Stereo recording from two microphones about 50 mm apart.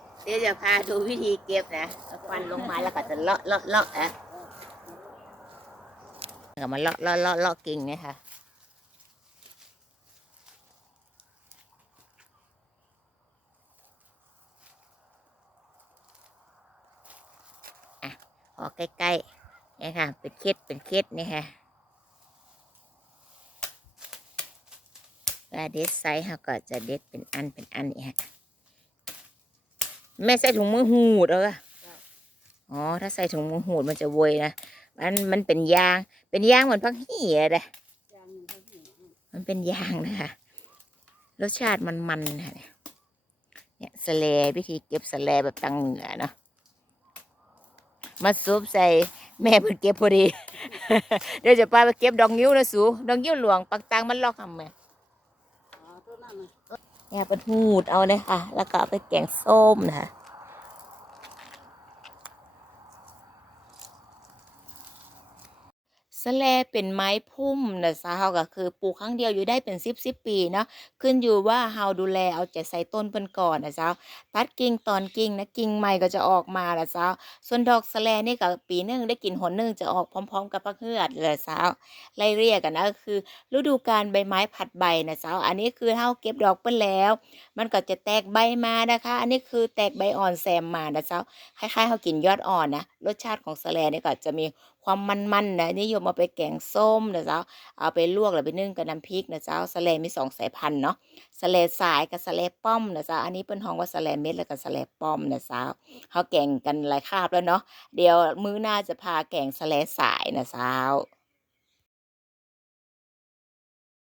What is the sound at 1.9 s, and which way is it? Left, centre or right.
Speech, right.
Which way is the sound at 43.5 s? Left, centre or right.
Centre.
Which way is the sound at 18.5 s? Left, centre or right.
Centre.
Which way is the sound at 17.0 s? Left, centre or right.
Right.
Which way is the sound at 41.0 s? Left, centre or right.
Left.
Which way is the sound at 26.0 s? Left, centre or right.
Centre.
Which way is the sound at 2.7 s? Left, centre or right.
Centre.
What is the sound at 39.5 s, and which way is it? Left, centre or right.
Speech, left.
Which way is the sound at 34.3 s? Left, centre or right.
Centre.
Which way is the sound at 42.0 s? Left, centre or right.
Centre.